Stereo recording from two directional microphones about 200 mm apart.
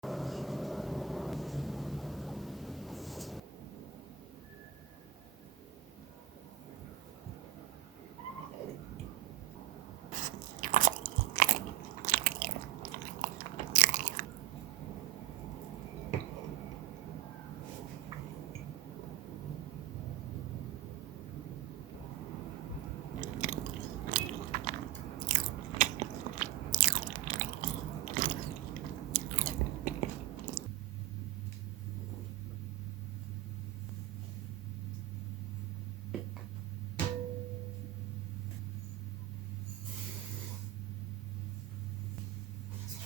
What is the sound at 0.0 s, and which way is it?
Vehicle, centre (ahead or behind).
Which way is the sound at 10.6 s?
40° right (ahead or behind).